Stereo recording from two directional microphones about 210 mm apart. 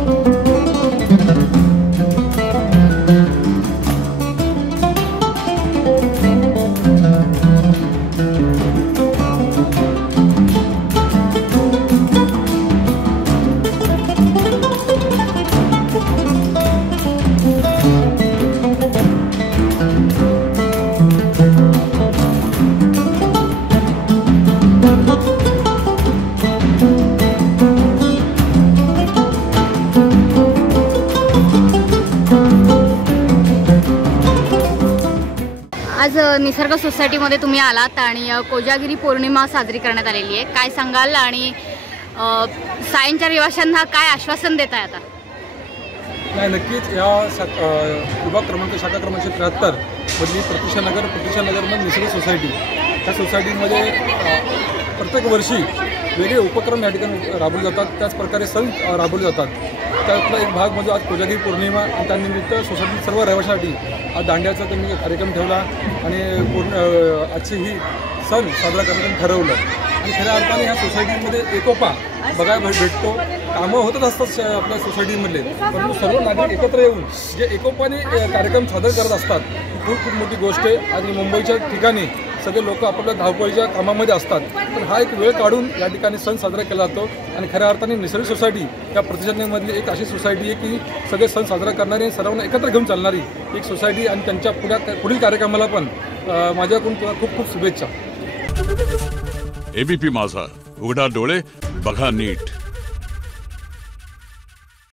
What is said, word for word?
आज निसर्ग सोसायटीमध्ये तुम्ही आलात आणि कोजागिरी पौर्णिमा साजरी करण्यात आलेली आहे, काय सांगाल आणि सायनच्या रहिवाशांना काय आश्वासन देत आहे आता? नाही, नक्कीच या विभाग क्रमांक शाखा क्रमांक त्र्याहत्तर मधली प्रतिष्ठा नगर प्रतिष्ठा नगरमध्ये निसर्ग सोसायटी, त्या सोसायटीमध्ये प्रत्येक वर्षी वेगळे उपक्रम या ठिकाणी राबवले जातात, त्याच प्रकारे सण राबवले जातात। त्यातला एक भाग म्हणजे आज कोजागिरी पौर्णिमा आणि त्यानिमित्त सोसायटी सर्व रहिवाशांसाठी आज दांड्याचा त्यांनी कार्यक्रम ठेवला आणि पूर्ण आजची ही सण साजरा करण्याचं ठरवलं। आणि खऱ्या अर्थाने ह्या सोसायटीमध्ये एकोपा बघायला भेटतो। कामं होतच असतात आपल्या सोसायटीमधले, परंतु सर्व नागरिक एकत्र येऊन जे एकोपाने कार्यक्रम सादर करत असतात खूप खूप मोठी गोष्ट आहे। आणि मुंबईच्या ठिकाणी सगळे लोक आपल्या धावपळीच्या कामामध्ये असतात, पण हा एक वेळ काढून या ठिकाणी सण साजरा केला जातो। आणि खऱ्या अर्थाने निसर्ग सोसायटी या प्रतिष्ठानमधली एक अशी सोसायटी आहे की सगळे सण साजरा करणारी, सर्वांना एकत्र घेऊन चालणारी एक सोसायटी। आणि त्यांच्या पुढ्या पुढील कार्यक्रमाला पण माझ्याकडून तुला खूप खूप शुभेच्छा। एबीपी माझा, उघडा डोळे बघा नीट।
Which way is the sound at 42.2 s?
5° left (ahead or behind).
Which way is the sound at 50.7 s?
20° left (ahead or behind).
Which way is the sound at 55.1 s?
25° left (ahead or behind).